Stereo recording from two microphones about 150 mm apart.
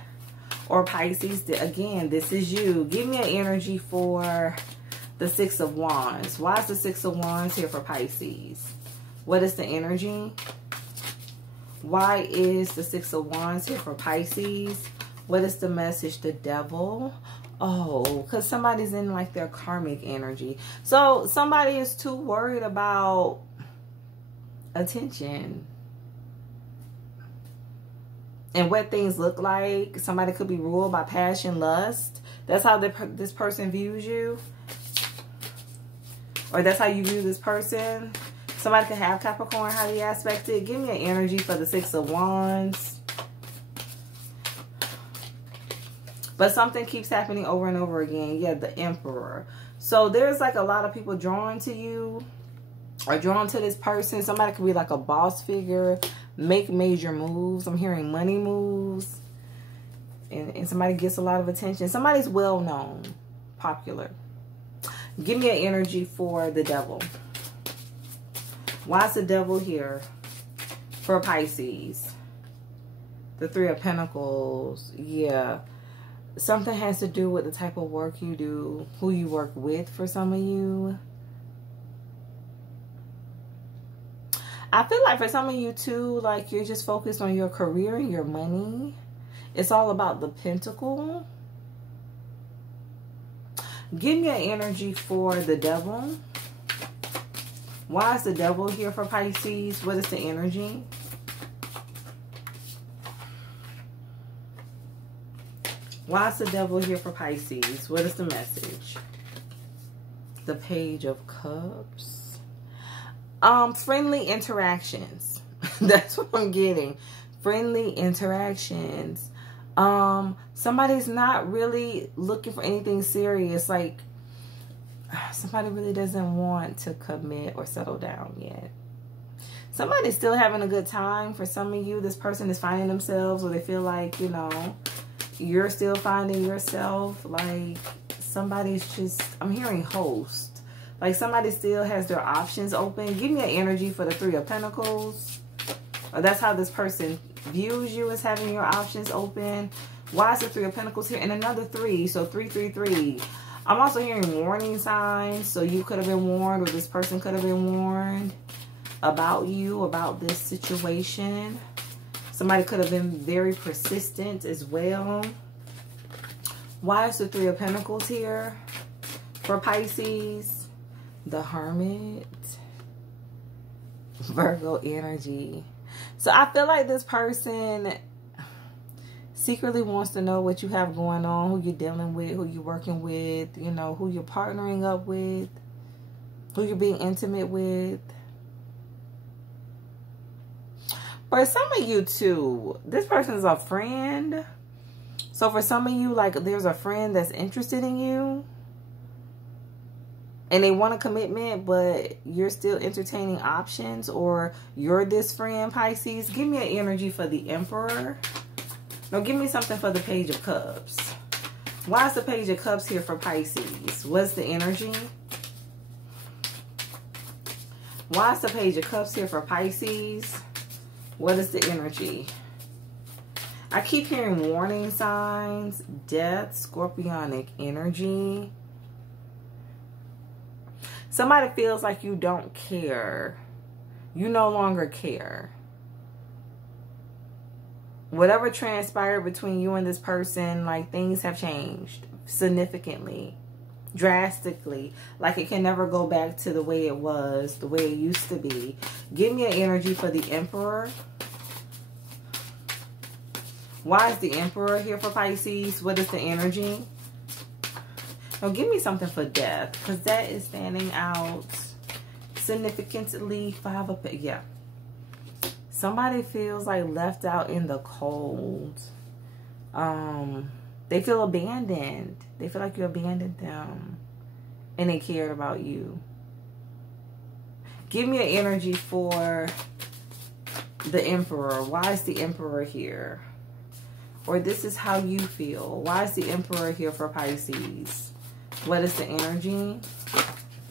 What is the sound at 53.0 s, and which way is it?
Speech, 20° left (ahead or behind).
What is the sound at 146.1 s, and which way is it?
Speech, 20° left (ahead or behind).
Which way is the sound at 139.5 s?
30° left (ahead or behind).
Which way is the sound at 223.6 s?
20° left (ahead or behind).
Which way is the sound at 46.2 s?
20° left (ahead or behind).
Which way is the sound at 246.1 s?
20° left (ahead or behind).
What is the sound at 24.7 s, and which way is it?
Speech, 25° left (ahead or behind).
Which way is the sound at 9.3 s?
25° left (ahead or behind).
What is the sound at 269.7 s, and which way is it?
A woman's voice, 15° left (ahead or behind).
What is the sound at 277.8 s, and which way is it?
A woman's voice, 15° left (ahead or behind).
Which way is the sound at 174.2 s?
25° left (ahead or behind).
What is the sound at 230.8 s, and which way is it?
Speech, 15° left (ahead or behind).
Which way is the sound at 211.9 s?
15° left (ahead or behind).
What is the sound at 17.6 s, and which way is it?
Speech, 30° left (ahead or behind).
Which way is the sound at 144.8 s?
30° left (ahead or behind).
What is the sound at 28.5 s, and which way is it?
Speech, 25° left (ahead or behind).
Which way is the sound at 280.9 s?
15° left (ahead or behind).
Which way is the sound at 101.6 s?
30° left (ahead or behind).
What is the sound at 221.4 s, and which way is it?
Speech, 20° left (ahead or behind).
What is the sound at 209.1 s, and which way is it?
Speech, 15° left (ahead or behind).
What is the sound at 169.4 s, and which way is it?
Speech, 25° left (ahead or behind).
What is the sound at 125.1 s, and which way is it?
A woman's voice, 25° left (ahead or behind).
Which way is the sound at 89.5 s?
25° left (ahead or behind).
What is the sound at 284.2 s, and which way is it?
Speech, 20° left (ahead or behind).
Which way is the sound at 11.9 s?
20° left (ahead or behind).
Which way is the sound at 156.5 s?
20° left (ahead or behind).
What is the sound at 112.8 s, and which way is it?
A woman's voice, 25° left (ahead or behind).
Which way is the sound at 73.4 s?
20° left (ahead or behind).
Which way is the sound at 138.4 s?
15° left (ahead or behind).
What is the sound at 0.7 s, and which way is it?
Speech, 20° left (ahead or behind).